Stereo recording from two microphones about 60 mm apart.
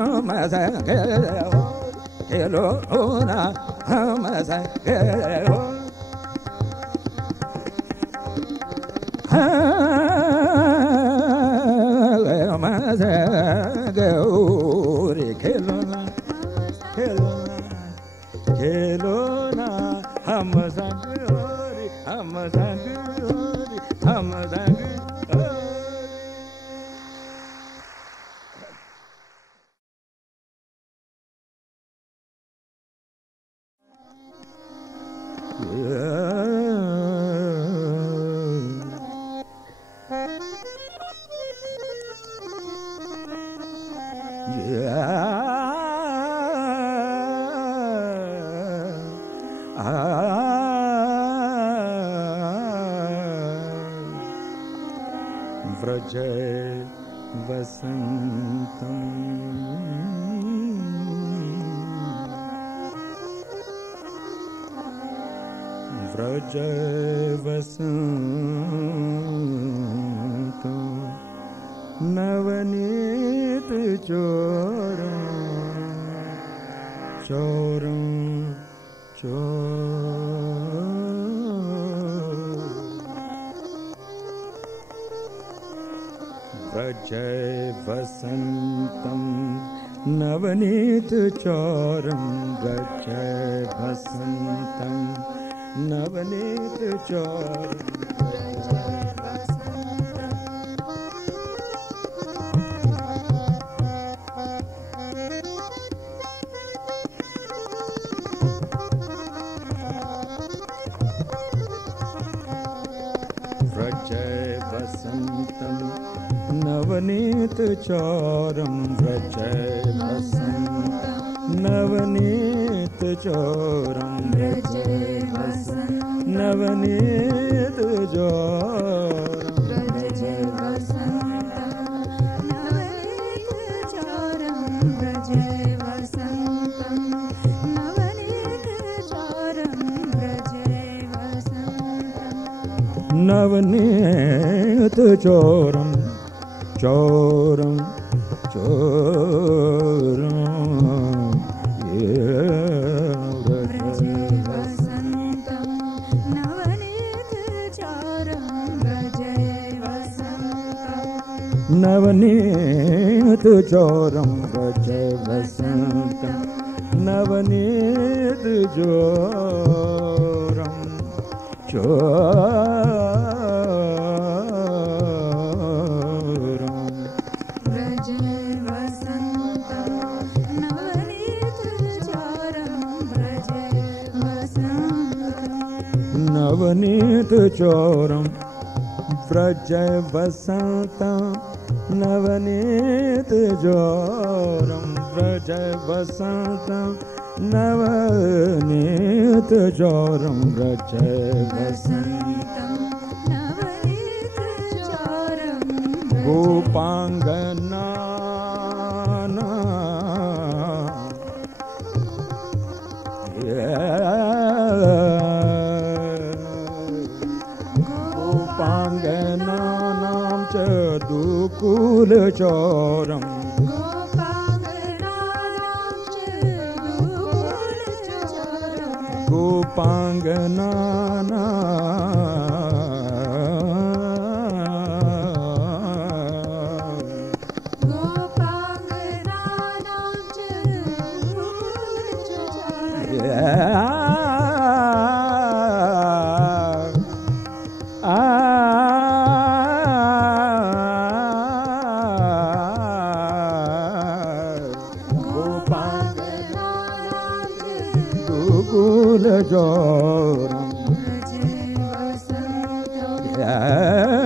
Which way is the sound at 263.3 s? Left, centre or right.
Right.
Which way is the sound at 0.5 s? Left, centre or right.
Right.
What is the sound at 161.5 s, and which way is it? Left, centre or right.
Music, right.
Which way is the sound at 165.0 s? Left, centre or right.
Right.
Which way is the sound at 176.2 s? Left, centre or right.
Right.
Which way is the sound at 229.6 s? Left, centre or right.
Right.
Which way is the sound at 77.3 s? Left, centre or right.
Right.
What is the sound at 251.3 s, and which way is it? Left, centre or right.
Music, right.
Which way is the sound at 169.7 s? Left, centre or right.
Right.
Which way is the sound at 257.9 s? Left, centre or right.
Right.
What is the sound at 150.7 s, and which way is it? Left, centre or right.
Music, right.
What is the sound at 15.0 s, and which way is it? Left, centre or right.
Music, right.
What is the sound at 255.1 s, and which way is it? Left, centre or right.
Music, right.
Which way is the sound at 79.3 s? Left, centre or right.
Right.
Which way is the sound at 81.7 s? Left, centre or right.
Right.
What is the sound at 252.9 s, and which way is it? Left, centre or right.
Carnatic music, right.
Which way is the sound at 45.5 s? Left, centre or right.
Right.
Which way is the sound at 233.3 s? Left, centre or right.
Right.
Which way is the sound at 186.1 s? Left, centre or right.
Right.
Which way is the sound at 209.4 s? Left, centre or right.
Right.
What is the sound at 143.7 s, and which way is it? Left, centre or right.
Music, right.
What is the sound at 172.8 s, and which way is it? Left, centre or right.
Carnatic music, right.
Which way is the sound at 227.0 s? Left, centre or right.
Right.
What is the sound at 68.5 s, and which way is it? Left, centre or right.
Carnatic music, right.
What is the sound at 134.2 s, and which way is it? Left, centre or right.
Tabla, right.